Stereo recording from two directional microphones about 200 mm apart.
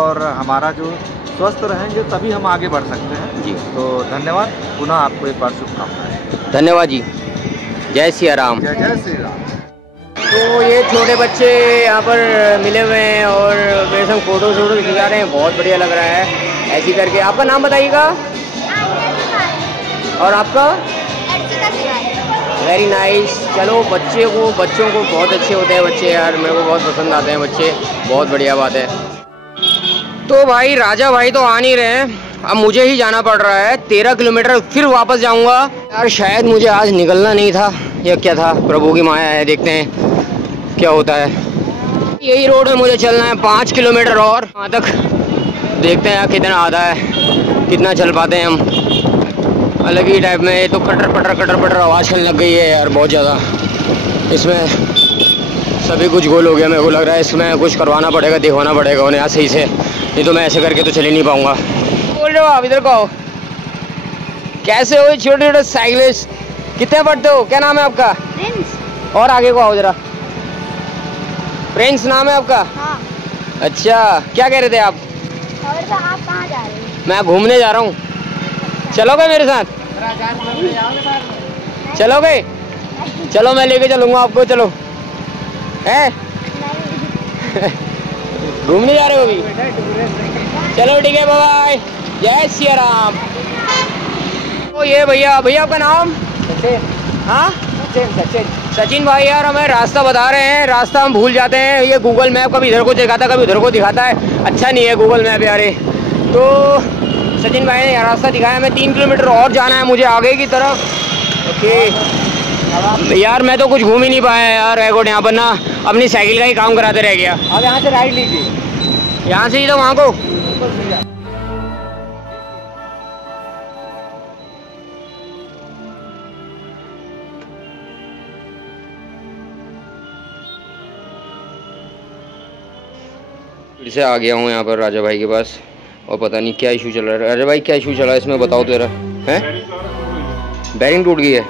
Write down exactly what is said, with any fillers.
और हमारा जो स्वस्थ रहेंगे तभी हम आगे बढ़ सकते हैं जी। तो धन्यवाद, पुनः आपको एक बार शुभकामनाएं। धन्यवाद जी। जय सिया राम। जय जय श्री राम। तो ये छोटे बच्चे यहाँ पर मिले हुए हैं और मेरे संग फोटो शोटो खिंचा रहे हैं, बहुत बढ़िया लग रहा है। ऐसी करके आपका नाम बताइएगा और आपका? Very nice. चलो बच्चे को बच्चों को बहुत अच्छे होते हैं बच्चे यार, मेरे को बहुत पसंद आते हैं बच्चे, बहुत बढ़िया बात है। तो भाई राजा भाई तो आ नहीं रहे हैं, अब मुझे ही जाना पड़ रहा है। तेरह किलोमीटर फिर वापस जाऊंगा यार। शायद मुझे आज निकलना नहीं था, यह क्या था, प्रभु की माया है, देखते हैं क्या होता है। यही रोड में मुझे चलना है पाँच किलोमीटर और वहाँ तक, देखते हैं यार कितना आधा है, कितना चल पाते हैं हम। अलग ही टाइप में ये तो कटर पटर कटर पटर आवाज़ चलने लग गई है यार बहुत ज़्यादा। इसमें सभी कुछ गोल हो गया, मेरे को लग रहा है इसमें कुछ करवाना पड़ेगा, दिखवाना पड़ेगा उन्हें यार सही से, नहीं तो मैं ऐसे करके तो चल ही नहीं पाऊँगा। बोल रहे हो आप, इधर को आओ। कैसे हो छोटे छोटे साइकिलिस्ट, कितने पढ़ते हो, क्या नाम है आपका? प्रिंस। और आगे को आओ जरा। प्रिंस नाम है आपका? हाँ। अच्छा, क्या कह रहे थे आप? और तो आप कहाँ जा रहे हैं? मैं घूमने जा रहा हूँ। चलोगे मेरे साथ? चलोगे? चलो मैं लेके चलूँगा आपको, चलो। है? घूमने जा रहे हो अभी? चलो ठीक है, बाय। जय सिया राम। तो ये भैया, भैया आपका नाम? सचिन। हाँ सचिन। सचिन सचिन भाई यार हमें रास्ता बता रहे हैं, रास्ता हम भूल जाते हैं। ये गूगल मैप कभी इधर को दिखाता है कभी उधर को दिखाता है, अच्छा नहीं है गूगल मैप यार। तो सचिन भाई ने रास्ता दिखाया, हमें तीन किलोमीटर और जाना है मुझे आगे की तरफ। ओके यार, मैं तो कुछ घूम ही नहीं पाया यार। एगोट यहाँ पर ना अपनी साइकिल का ही काम कराते रह गया। अब यहाँ से राइट लीजिए, यहाँ से ही तो वहाँ को। फिर से आ गया हूँ यहाँ पर राजा भाई के पास और पता नहीं क्या इशू चल रहा है। राजा भाई क्या इशू चला है इसमें बताओ तो जरा। हैं? बैरिंग टूट गई है?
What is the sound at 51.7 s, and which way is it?
Speech, 25° right (ahead or behind).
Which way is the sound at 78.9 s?
Centre (ahead or behind).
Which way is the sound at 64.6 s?
Centre (ahead or behind).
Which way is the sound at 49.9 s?
Centre (ahead or behind).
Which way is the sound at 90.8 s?
30° right (ahead or behind).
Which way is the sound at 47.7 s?
5° left (ahead or behind).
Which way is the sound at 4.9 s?
5° left (ahead or behind).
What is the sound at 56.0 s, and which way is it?
Speech, 10° right (ahead or behind).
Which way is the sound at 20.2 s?
15° right (ahead or behind).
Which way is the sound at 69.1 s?
5° left (ahead or behind).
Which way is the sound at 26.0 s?
Centre (ahead or behind).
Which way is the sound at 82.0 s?
10° right (ahead or behind).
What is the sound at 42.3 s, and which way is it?
Speech, 25° right (ahead or behind).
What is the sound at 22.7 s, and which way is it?
Speech, 15° right (ahead or behind).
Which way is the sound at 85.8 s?
15° right (ahead or behind).